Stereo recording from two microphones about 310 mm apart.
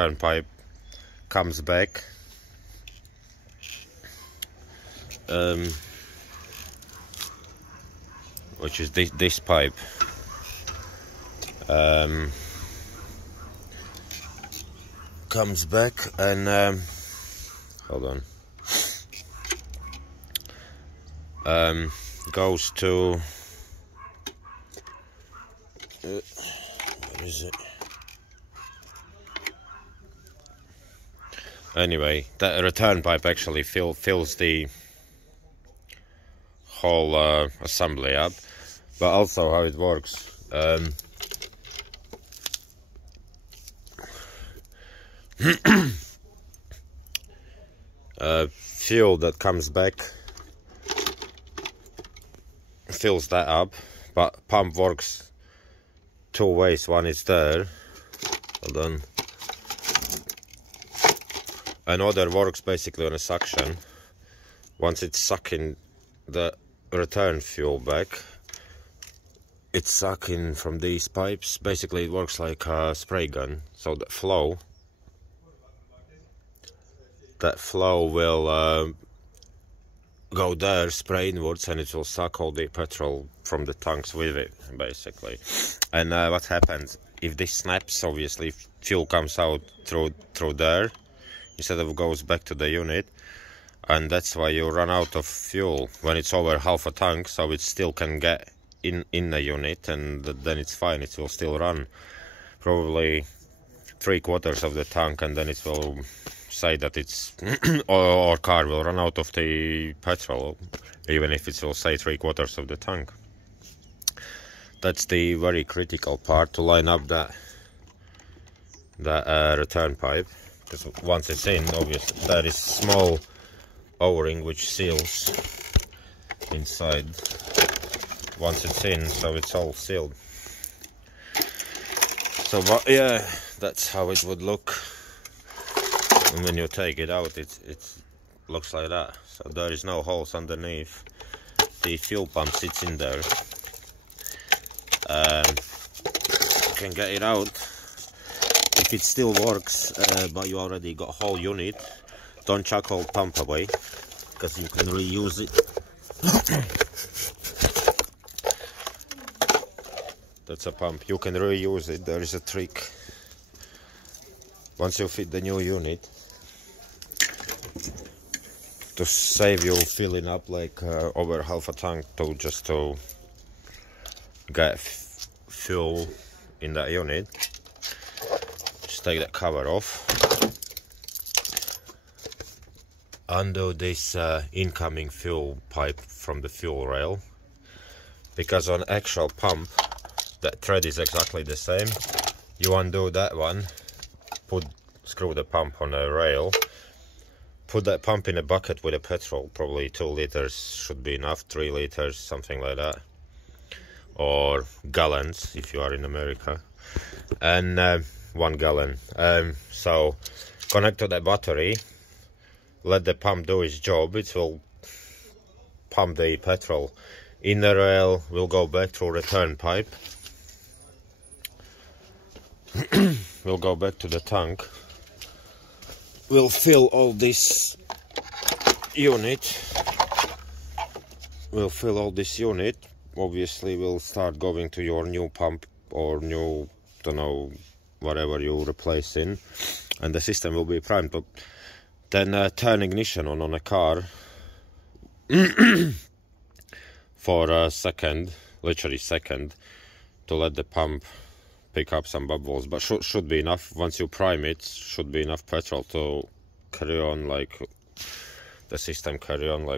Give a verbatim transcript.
iron pipe comes back. Um, which is this, this pipe. Um, comes back and um, hold on. Um, goes to uh, what is it? Anyway, that return pipe actually fill, fills the whole uh, assembly up, but also how it works. Um, uh, fuel that comes back fills that up, but pump works two ways. One is there, hold on. Another works basically on a suction. Once it's sucking the return fuel back, it's sucking from these pipes. Basically it works like a spray gun, so the flow that flow will uh, go there, spray inwards, and it will suck all the petrol from the tanks with it, basically. And uh, what happens if this snaps? Obviously fuel comes out through through there instead of goes back to the unit, and that's why you run out of fuel when it's over half a tank, so it still can get in in the unit, and then it's fine, it will still run probably three quarters of the tank, and then it will say that it's or, or car will run out of the petrol, even if it will say three quarters of the tank. That's the very critical part, to line up that that uh, return pipe, because once it's in, obviously there is small O-ring which seals inside once it's in, so it's all sealed. So but yeah, that's how it would look. And when you take it out, it, it looks like that. So there is no holes underneath. The fuel pump sits in there. Um, you can get it out. If it still works, uh, but you already got a whole unit, don't chuck whole pump away, because you can reuse it. That's a pump. You can reuse it. There is a trick. Once you fit the new unit, to save you filling up like uh, over half a tank, to just to get f fuel in that unit, just take that cover off, undo this uh, incoming fuel pipe from the fuel rail, because on actual pump that thread is exactly the same. You undo that one, put screw the pump on a rail, put that pump in a bucket with a petrol, probably two liters should be enough, three liters, something like that, or gallons if you are in America, and uh, one gallon. Um, so connect to the battery, let the pump do its job. It will pump the petrol in the rail, will go back through return pipe, will go back to the tank, will fill all this unit, will fill all this unit, obviously will start going to your new pump or new, don't know, whatever you replace in, and the system will be primed. But then uh, turn ignition on on a car for a second, literally second, to let the pump pick up some bubbles, but should should be enough. Once you prime it, should be enough petrol to carry on like the system carry on like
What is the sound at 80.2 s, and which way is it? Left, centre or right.
Speech, centre.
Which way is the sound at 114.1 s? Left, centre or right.
Centre.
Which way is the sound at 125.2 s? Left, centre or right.
Left.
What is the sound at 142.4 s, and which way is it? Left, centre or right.
Speech, centre.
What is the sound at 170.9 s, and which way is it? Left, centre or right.
Speech, centre.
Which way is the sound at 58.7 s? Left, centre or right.
Centre.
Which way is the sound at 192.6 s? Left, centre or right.
Centre.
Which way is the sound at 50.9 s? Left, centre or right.
Centre.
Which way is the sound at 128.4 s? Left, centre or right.
Centre.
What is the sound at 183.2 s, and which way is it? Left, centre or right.
Speech, centre.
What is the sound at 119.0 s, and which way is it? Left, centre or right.
Speech, centre.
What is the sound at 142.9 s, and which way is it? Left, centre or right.
Speech, centre.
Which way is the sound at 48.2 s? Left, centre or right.
Centre.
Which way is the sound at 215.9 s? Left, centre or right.
Centre.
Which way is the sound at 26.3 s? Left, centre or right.
Centre.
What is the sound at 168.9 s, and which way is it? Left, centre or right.
Speech, centre.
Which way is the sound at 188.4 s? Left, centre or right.
Centre.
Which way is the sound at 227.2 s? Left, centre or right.
Centre.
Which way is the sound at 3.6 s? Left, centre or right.
Left.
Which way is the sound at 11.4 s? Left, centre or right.
Left.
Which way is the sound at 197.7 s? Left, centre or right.
Centre.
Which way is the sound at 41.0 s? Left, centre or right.
Left.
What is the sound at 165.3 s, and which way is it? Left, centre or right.
Speech, centre.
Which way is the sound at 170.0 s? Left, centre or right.
Centre.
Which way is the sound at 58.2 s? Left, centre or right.
Centre.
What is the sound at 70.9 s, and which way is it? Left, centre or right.
Speech, centre.